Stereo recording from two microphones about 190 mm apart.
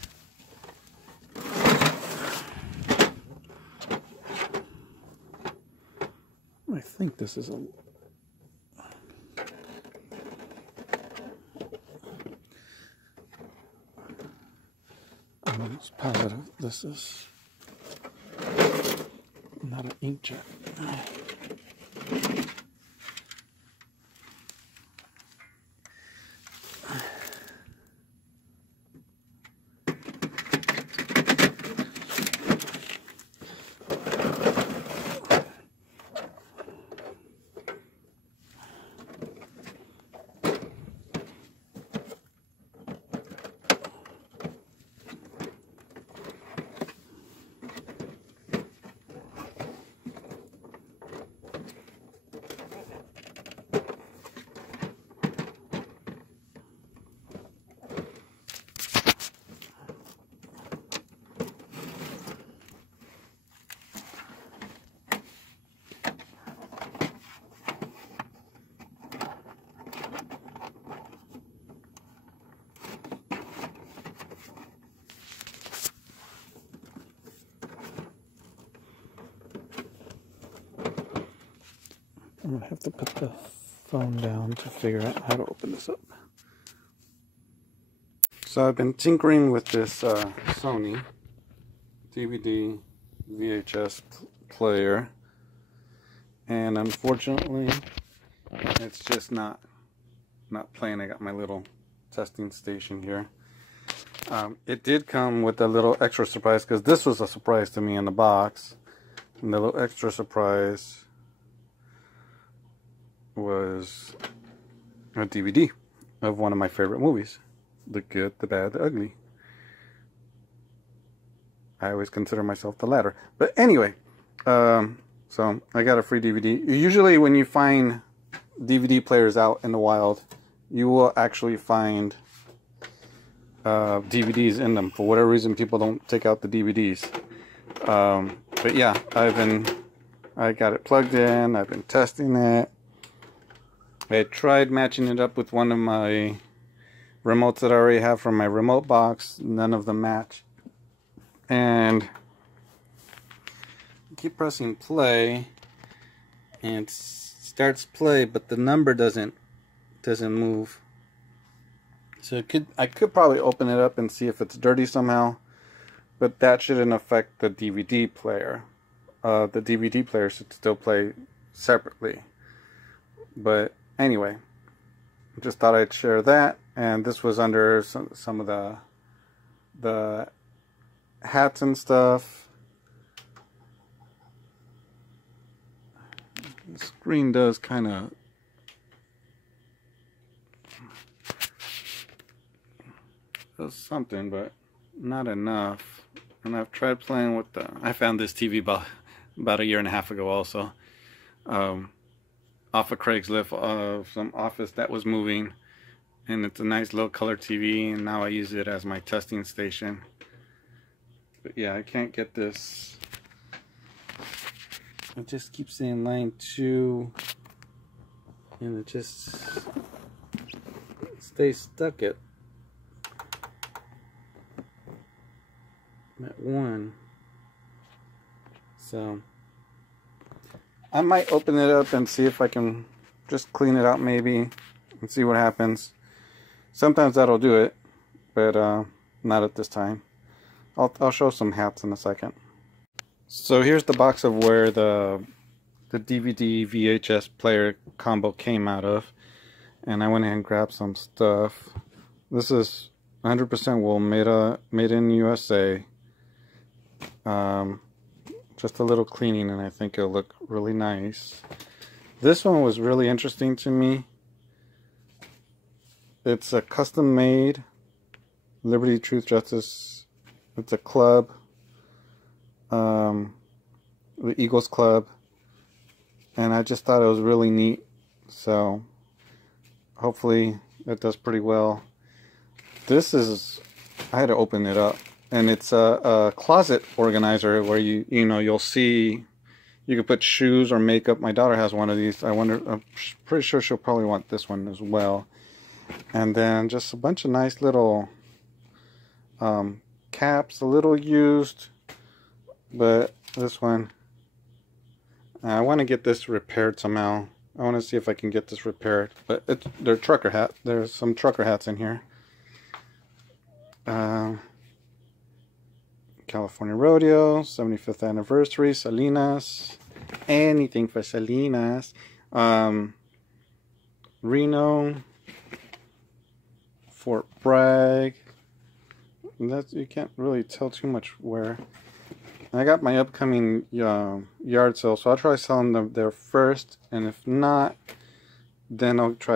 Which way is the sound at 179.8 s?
20° right (ahead or behind).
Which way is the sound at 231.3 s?
5° right (ahead or behind).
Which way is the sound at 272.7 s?
20° right (ahead or behind).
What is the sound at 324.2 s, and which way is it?
Speech, 10° left (ahead or behind).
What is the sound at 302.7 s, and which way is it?
Speech, 15° right (ahead or behind).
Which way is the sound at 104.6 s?
10° right (ahead or behind).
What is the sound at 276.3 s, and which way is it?
Speech, 20° right (ahead or behind).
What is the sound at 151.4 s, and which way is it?
Speech, 25° right (ahead or behind).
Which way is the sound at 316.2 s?
5° left (ahead or behind).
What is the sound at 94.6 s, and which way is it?
Speech, 5° left (ahead or behind).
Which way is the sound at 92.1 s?
20° right (ahead or behind).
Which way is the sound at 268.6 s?
15° right (ahead or behind).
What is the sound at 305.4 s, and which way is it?
Speech, centre (ahead or behind).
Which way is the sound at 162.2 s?
25° right (ahead or behind).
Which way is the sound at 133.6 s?
20° right (ahead or behind).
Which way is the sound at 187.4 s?
10° left (ahead or behind).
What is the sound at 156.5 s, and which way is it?
Speech, 20° right (ahead or behind).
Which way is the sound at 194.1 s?
15° left (ahead or behind).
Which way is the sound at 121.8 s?
15° right (ahead or behind).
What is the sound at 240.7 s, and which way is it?
Speech, 20° right (ahead or behind).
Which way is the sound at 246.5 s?
5° left (ahead or behind).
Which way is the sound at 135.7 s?
25° right (ahead or behind).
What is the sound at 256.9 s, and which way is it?
Speech, 10° right (ahead or behind).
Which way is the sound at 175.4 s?
15° right (ahead or behind).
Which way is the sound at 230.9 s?
20° right (ahead or behind).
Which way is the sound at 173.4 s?
20° right (ahead or behind).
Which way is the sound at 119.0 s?
15° right (ahead or behind).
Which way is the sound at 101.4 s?
10° right (ahead or behind).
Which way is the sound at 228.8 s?
35° right (ahead or behind).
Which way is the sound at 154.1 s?
15° right (ahead or behind).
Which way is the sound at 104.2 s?
5° left (ahead or behind).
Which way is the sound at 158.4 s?
20° right (ahead or behind).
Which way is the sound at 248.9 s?
5° right (ahead or behind).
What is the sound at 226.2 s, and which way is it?
Speech, 25° right (ahead or behind).